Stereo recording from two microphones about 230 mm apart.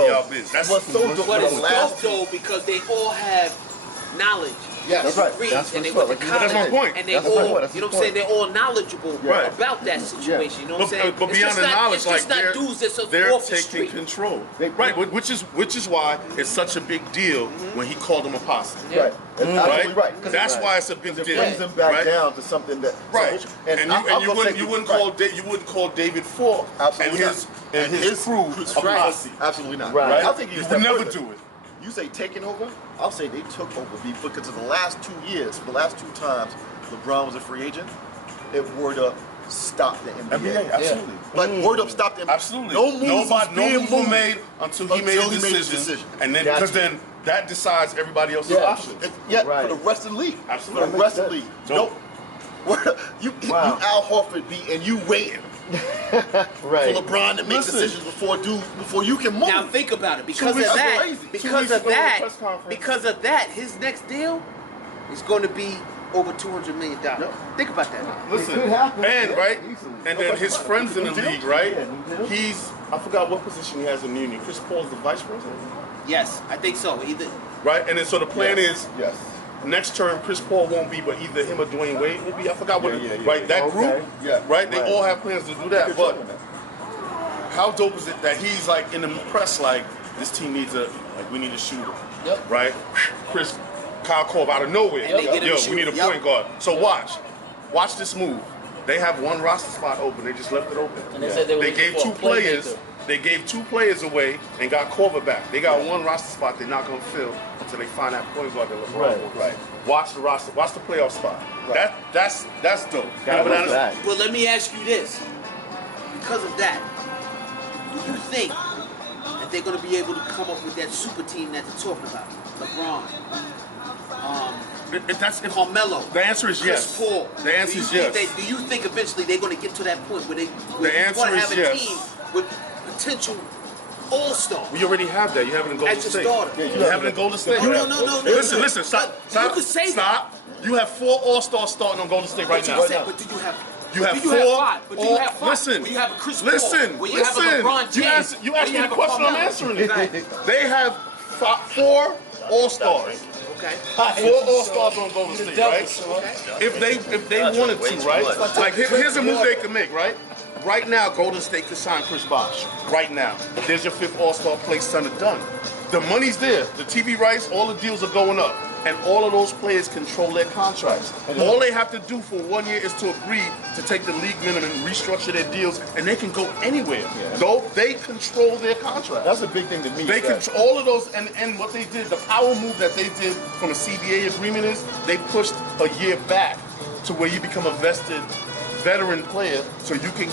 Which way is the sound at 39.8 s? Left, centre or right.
Centre.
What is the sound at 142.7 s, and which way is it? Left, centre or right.
Music, centre.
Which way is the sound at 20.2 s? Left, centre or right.
Centre.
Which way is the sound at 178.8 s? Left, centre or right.
Left.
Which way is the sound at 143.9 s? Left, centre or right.
Centre.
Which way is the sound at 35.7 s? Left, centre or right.
Centre.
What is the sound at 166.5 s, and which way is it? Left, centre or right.
Speech, centre.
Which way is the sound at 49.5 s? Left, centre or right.
Centre.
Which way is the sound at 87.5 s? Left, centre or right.
Centre.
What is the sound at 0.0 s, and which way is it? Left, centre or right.
A man's voice, centre.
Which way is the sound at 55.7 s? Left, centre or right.
Centre.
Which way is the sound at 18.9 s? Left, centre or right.
Left.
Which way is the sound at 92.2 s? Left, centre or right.
Centre.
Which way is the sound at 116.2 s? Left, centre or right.
Centre.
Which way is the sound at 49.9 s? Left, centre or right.
Centre.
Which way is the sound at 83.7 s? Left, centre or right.
Centre.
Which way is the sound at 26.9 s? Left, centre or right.
Centre.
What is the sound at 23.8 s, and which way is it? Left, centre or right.
A man's voice, centre.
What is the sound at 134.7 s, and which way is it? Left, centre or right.
A man's voice, centre.